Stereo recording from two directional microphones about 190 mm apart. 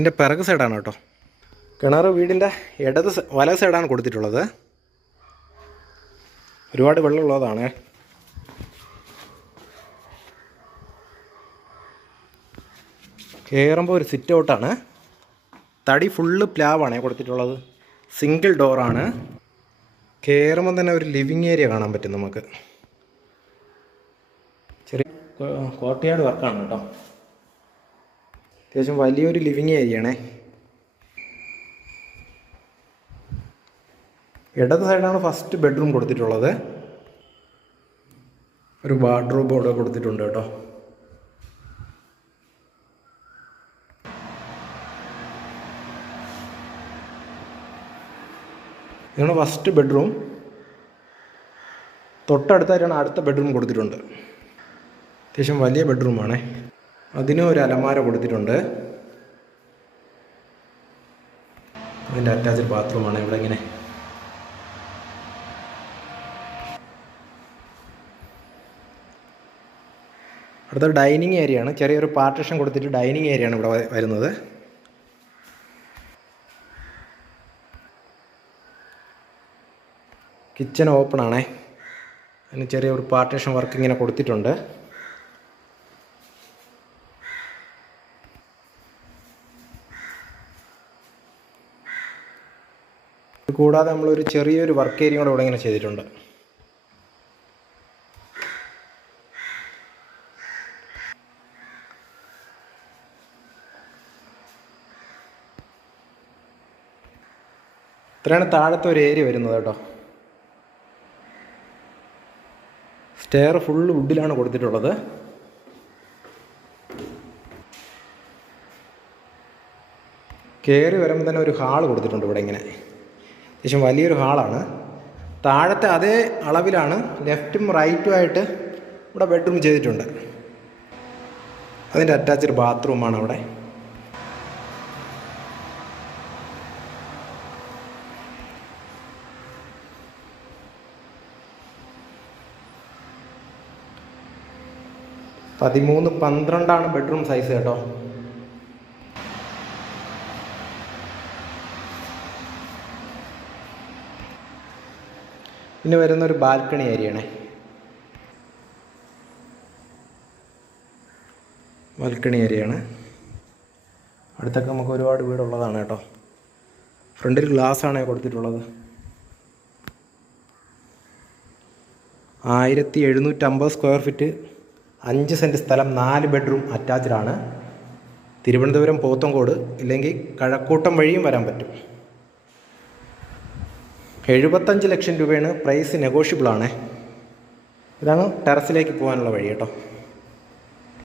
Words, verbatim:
ഇതിൻ്റെ പിറക് സൈഡാണ് കേട്ടോ. കിണർ വീടിൻ്റെ ഇടത് വലത് സൈഡാണ് കൊടുത്തിട്ടുള്ളത്. ഒരുപാട് വെള്ളമുള്ളതാണ്. കയറുമ്പോൾ ഒരു സിറ്റ് ഔട്ടാണ്. തടി ഫുള്ള് പ്ലാവാണ് കൊടുത്തിട്ടുള്ളത്. സിംഗിൾ ഡോറാണ്. കയറുമ്പോൾ തന്നെ ഒരു ലിവിങ് ഏരിയ കാണാൻ പറ്റും നമുക്ക്. ചെറിയ കോർട്ട്യാർഡ് വർക്കാണ് കേട്ടോ. അത്യാവശ്യം വലിയൊരു ലിവിങ് ഏരിയയാണേ. ഇടത് സൈഡാണ് ഫസ്റ്റ് ബെഡ്റൂം കൊടുത്തിട്ടുള്ളത്. ഒരു വാർഡ്രോബ് അവിടെ കൊടുത്തിട്ടുണ്ട് കേട്ടോ. ഇതാണ് ഫസ്റ്റ് ബെഡ്റൂം. തൊട്ടടുത്തായിട്ടാണ് അടുത്ത ബെഡ്റൂം കൊടുത്തിട്ടുണ്ട്. അത്യാവശ്യം വലിയ ബെഡ്റൂമാണേ. അതിനും ഒരു അലമാര കൊടുത്തിട്ടുണ്ട്. അതിൻ്റെ അറ്റാച്ച്ഡ് ബാത്റൂമാണ് ഇവിടെ. ഇങ്ങനെ അടുത്ത ഡൈനിങ് ഏരിയയാണ്. ചെറിയൊരു പാർട്ടീഷൻ കൊടുത്തിട്ട് ഡൈനിങ് ഏരിയയാണ് ഇവിടെ വരുന്നത്. കിച്ചൺ ഓപ്പൺ ആണേ. അതിന് ചെറിയൊരു പാർട്ടീഷൻ വർക്ക് ഇങ്ങനെ കൊടുത്തിട്ടുണ്ട്. കൂടാതെ നമ്മളൊരു ചെറിയൊരു വർക്ക് ഏരിയ കൂടെ ഇവിടെ ഇങ്ങനെ ചെയ്തിട്ടുണ്ട്. ഇത്രയാണ് താഴത്തെ ഒരു ഏരിയ വരുന്നത് കേട്ടോ. സ്റ്റെയർ ഫുള്ള് വുഡിലാണ് കൊടുത്തിട്ടുള്ളത്. കയറി വരുമ്പോൾ തന്നെ ഒരു ഹാൾ കൊടുത്തിട്ടുണ്ട് ഇവിടെ. ഇങ്ങനെ അത്യാവശ്യം വലിയൊരു ഹാളാണ്. താഴത്തെ അതേ അളവിലാണ് ലെഫ്റ്റും റൈറ്റും ആയിട്ട് ഇവിടെ ബെഡ്റൂം ചെയ്തിട്ടുണ്ട്. അതിൻ്റെ അറ്റാച്ച്ഡ് ബാത്റൂമാണ് അവിടെ. പതിമൂന്ന് പന്ത്രണ്ടാണ് ബെഡ്റൂം സൈസ് കേട്ടോ. പിന്നെ വരുന്നൊരു ബാൽക്കണി ഏരിയയാണേ. ബാൽക്കണി ഏരിയയാണ്. അടുത്തൊക്കെ നമുക്ക് ഒരുപാട് വീടുള്ളതാണ് കേട്ടോ. ഫ്രണ്ടിൽ ഗ്ലാസ്സാണ് കൊടുത്തിട്ടുള്ളത്. ആയിരത്തി എഴുന്നൂറ്റമ്പത് സ്ക്വയർ ഫീറ്റ്, അഞ്ച് സെൻറ്റ് സ്ഥലം, നാല് ബെഡ്റൂം അറ്റാച്ച്ഡാണ്. തിരുവനന്തപുരം പോത്തങ്കോട് ഇല്ലെങ്കിൽ കഴക്കൂട്ടം വഴിയും വരാൻ പറ്റും. എഴുപത്തഞ്ച് ലക്ഷം രൂപയാണ് പ്രൈസ്. നെഗോഷ്യബിളാണ്. ഇതാണ് ടെറസിലേക്ക് പോകാനുള്ള വഴി കേട്ടോ.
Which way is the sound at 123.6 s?
10° right (ahead or behind).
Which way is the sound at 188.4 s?
10° left (ahead or behind).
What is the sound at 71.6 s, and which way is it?
Speech, 5° left (ahead or behind).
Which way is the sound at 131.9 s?
Centre (ahead or behind).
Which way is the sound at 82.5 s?
5° right (ahead or behind).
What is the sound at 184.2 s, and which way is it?
A man's voice, 5° left (ahead or behind).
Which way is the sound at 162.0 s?
10° left (ahead or behind).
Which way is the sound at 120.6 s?
5° left (ahead or behind).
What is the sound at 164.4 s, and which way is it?
Speech, 20° left (ahead or behind).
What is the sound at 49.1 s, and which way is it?
A man's voice, 10° right (ahead or behind).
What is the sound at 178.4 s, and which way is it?
A man's voice, 5° left (ahead or behind).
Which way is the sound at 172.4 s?
10° left (ahead or behind).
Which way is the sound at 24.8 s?
5° left (ahead or behind).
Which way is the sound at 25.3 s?
25° left (ahead or behind).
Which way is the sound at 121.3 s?
20° left (ahead or behind).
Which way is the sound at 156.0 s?
10° right (ahead or behind).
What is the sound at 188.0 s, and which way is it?
A man's voice, 20° left (ahead or behind).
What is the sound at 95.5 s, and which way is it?
Speech, 10° left (ahead or behind).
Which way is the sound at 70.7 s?
Centre (ahead or behind).